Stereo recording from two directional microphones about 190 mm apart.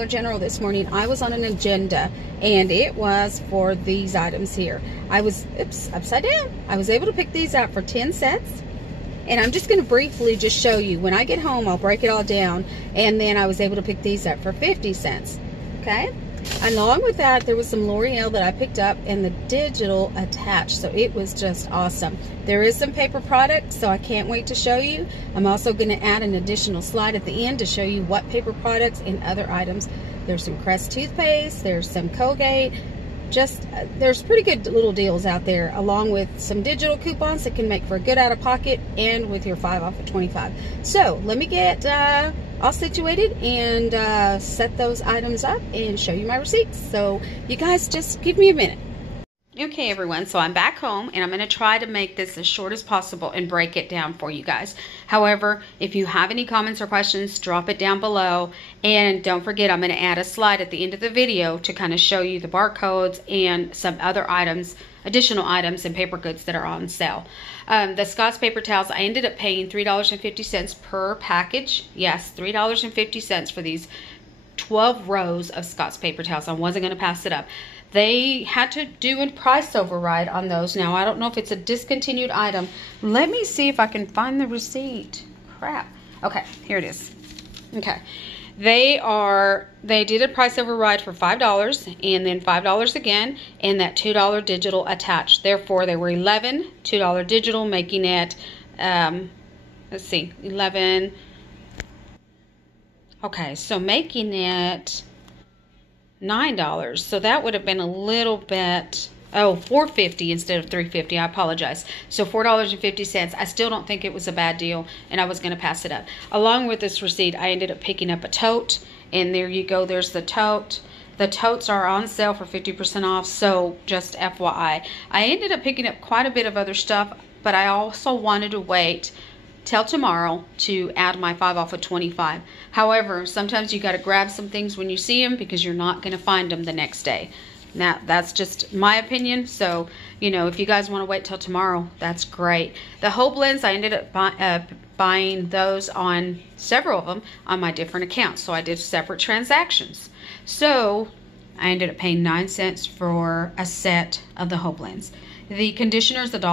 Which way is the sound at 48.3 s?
20° right (ahead or behind).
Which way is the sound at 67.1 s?
5° right (ahead or behind).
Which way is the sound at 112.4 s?
5° right (ahead or behind).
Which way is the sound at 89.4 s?
5° right (ahead or behind).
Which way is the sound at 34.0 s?
15° right (ahead or behind).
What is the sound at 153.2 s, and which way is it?
A woman's voice, 15° left (ahead or behind).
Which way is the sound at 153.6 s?
Centre (ahead or behind).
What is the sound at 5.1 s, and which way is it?
Speech, 20° right (ahead or behind).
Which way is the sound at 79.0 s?
20° right (ahead or behind).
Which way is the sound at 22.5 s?
20° right (ahead or behind).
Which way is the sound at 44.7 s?
15° right (ahead or behind).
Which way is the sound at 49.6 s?
5° right (ahead or behind).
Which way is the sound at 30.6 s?
20° right (ahead or behind).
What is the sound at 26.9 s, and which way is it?
Speech, 20° right (ahead or behind).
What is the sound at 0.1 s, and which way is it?
Speech, 15° right (ahead or behind).